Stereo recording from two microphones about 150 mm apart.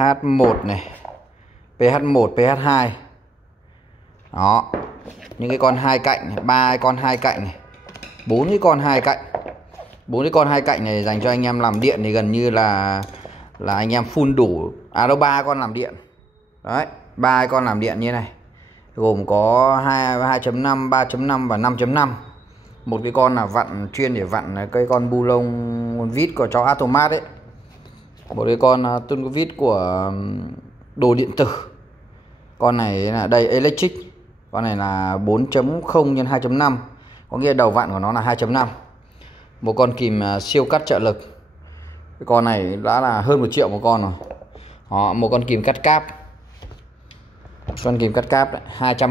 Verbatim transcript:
hát một này, pê hát một, pê hát hai. Đó. Những cái con hai cạnh, ba cái con hai cạnh này, bốn cái con hai cạnh. bốn cái con hai cạnh này dành cho anh em làm điện thì gần như là là anh em full đủ. À đâu, ba con làm điện. Đấy, ba cái con làm điện như này. Gồm có hai chấm năm, ba chấm năm và năm chấm năm. Một cái con là vặn chuyên để vặn cái con bu lông vít của cho automat ấy. Một cái con tuôn vít của đồ điện tử. Con này là đây electric. Con này là bốn chấm không nhân hai chấm năm. Có nghĩa đầu vặn của nó là hai chấm năm. Một con kìm siêu cắt trợ lực. Cái con này đã là hơn một triệu một con rồi. Đó, một con kìm cắt cáp. Con kìm cắt cáp đấy, hai trăm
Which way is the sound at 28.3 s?
25° left (ahead or behind).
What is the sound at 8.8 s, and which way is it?
A man's voice, 30° left (ahead or behind).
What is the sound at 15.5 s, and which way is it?
A man's voice, 35° left (ahead or behind).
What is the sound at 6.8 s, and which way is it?
A man's voice, 35° left (ahead or behind).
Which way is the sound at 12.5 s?
30° left (ahead or behind).